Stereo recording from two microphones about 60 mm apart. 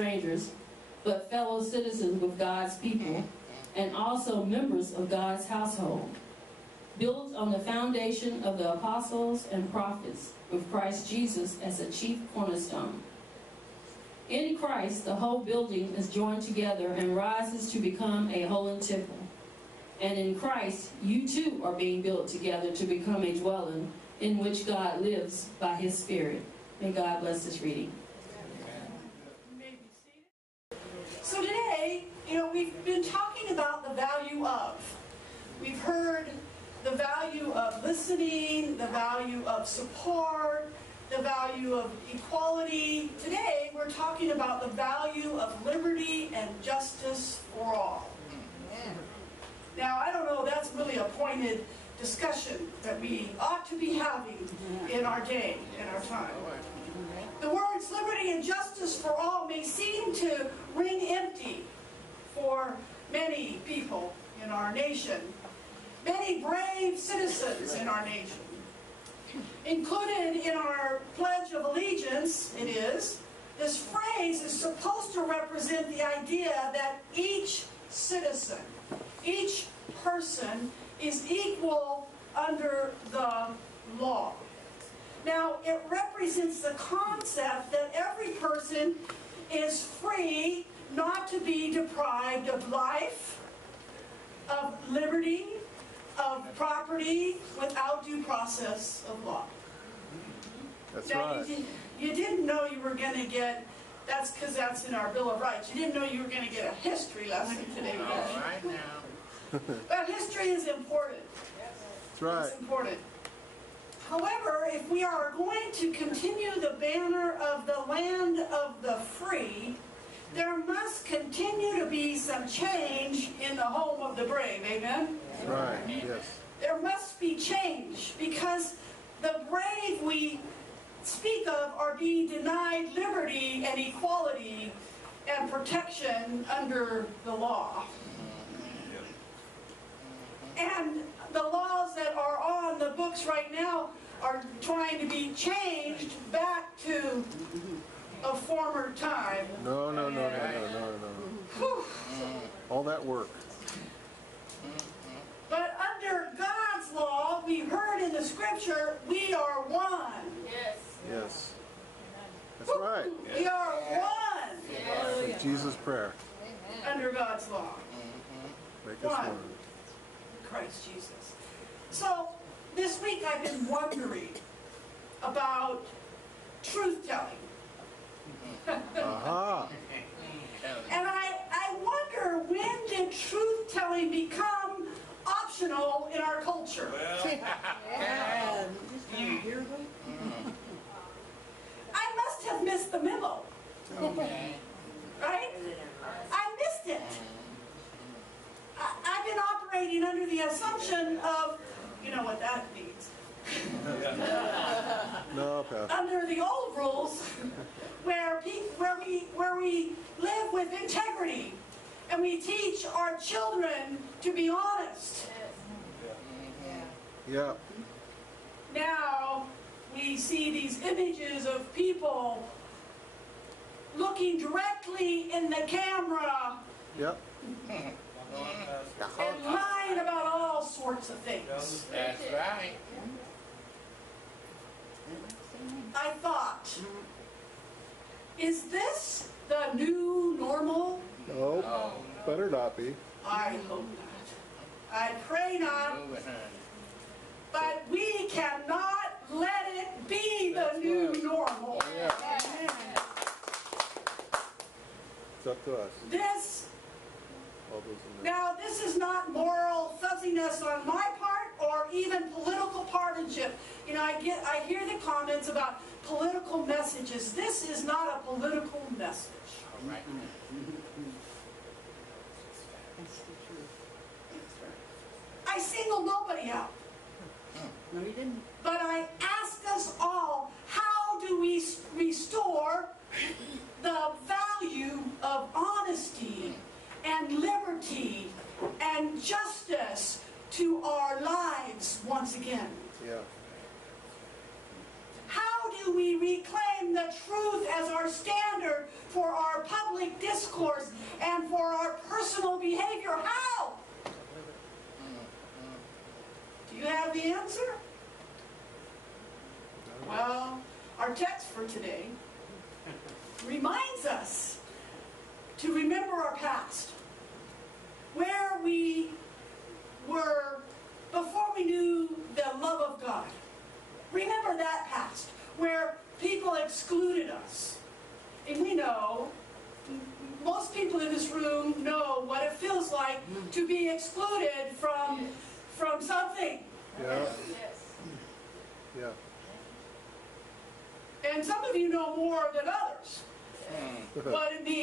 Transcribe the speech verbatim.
strangers, but fellow citizens with God's people, and also members of God's household, built on the foundation of the apostles and prophets, with Christ Jesus as a chief cornerstone. In Christ, the whole building is joined together and rises to become a holy temple. And in Christ, you too are being built together to become a dwelling in which God lives by His Spirit. May God bless this reading. So today, you know, we've been talking about the value of. We've heard the value of listening, the value of support, the value of equality. Today, we're talking about the value of liberty and justice for all. Now, I don't know, that's really a pointed discussion that we ought to be having in our day, in our time. The words liberty and justice for all may seem to ring empty for many people in our nation, many brave citizens in our nation. Included in our Pledge of Allegiance, it is, this phrase is supposed to represent the idea that each citizen, each person is equal under the law. Now, it represents the concept that every person is free not to be deprived of life, of liberty, of property without due process of law. That's now, right. You, did, you didn't know you were going to get, that's because that's in our Bill of Rights. You didn't know you were going to get a history lesson today. All right now. But history is important. That's right. It's important. However, if we are going to continue the banner of the land of the free, there must continue to be some change in the home of the brave. Amen? That's right. Yes. There must be change because the brave we speak of are being denied liberty and equality and protection under the law. And the laws that are on the books right now are trying to be changed back to a former time. No, no, no, no, no, no, no. Whew. All that work. But under God's law, we heard in the scripture, we are one. Yes. Yes. That's Woo. Right. We are one. Yes. That's Jesus' prayer. Under God's law. Make us one. one. Christ Jesus. So, this week I've been wondering, about truth-telling. Uh-huh. And I, I wonder, when did truth-telling become optional in our culture? Well, yeah. Yeah. I must have missed the memo. Okay. Right? I missed it. I, I've been operating under the assumption of, you know what that means. No, Pat. Under the old rules, where pe where we where we live with integrity, and we teach our children to be honest. Yeah. Yeah. Now we see these images of people looking directly in the camera. Yep. And lying about all sorts of things. That's right. I thought, is this the new normal? No, no, better not be. I hope not. I pray not. But we cannot let it be the That's new right. normal. Yeah. Amen. It's up to us. This. Now, this is not moral fuzziness on my part, or even political partisanship. You know, I get, I hear the comments about political messages. This is not a political message. All right. I singled nobody out. No, you didn't. But I ask us all, how do we restore the value of honesty and liberty and justice to our lives once again? Yeah. How do we reclaim the truth as our standard for our public discourse and for our personal behavior? How? Do you have the answer? Well, our text for today reminds us to remember our past, where we were before we knew the love of God. Remember that past, where people excluded us. And we know, most people in this room know what it feels like to be excluded from, from something. Yeah. Yes. Yeah. And some of you know more than others. But in the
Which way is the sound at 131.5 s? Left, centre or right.
Left.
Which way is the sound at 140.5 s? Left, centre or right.
Left.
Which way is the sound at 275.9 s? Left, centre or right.
Centre.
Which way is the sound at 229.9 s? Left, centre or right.
Centre.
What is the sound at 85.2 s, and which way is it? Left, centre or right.
A woman's voice, left.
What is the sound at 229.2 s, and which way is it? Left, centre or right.
A woman's voice, centre.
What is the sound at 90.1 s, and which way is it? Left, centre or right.
A woman's voice, left.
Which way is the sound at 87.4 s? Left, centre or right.
Left.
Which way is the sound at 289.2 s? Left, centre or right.
Centre.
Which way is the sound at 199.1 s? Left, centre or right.
Centre.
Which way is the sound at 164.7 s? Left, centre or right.
Left.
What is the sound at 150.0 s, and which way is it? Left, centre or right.
Speech, centre.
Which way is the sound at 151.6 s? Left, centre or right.
Centre.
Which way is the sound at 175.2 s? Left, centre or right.
Centre.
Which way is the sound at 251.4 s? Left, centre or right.
Left.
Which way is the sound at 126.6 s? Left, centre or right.
Left.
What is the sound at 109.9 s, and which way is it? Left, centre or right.
A man's voice, centre.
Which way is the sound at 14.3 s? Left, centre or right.
Left.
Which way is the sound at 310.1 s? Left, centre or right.
Centre.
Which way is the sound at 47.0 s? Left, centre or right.
Centre.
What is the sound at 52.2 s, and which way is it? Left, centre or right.
A woman's voice, left.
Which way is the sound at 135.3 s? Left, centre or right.
Left.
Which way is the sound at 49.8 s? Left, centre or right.
Left.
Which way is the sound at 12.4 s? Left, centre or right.
Centre.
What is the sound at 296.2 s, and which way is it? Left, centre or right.
A woman's voice, centre.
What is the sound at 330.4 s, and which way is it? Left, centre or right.
A man's voice, centre.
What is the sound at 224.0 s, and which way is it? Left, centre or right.
A woman's voice, centre.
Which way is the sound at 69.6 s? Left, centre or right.
Left.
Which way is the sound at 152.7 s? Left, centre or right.
Right.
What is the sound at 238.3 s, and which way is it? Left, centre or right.
A woman's voice, centre.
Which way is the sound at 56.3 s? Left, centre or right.
Centre.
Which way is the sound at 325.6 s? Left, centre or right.
Centre.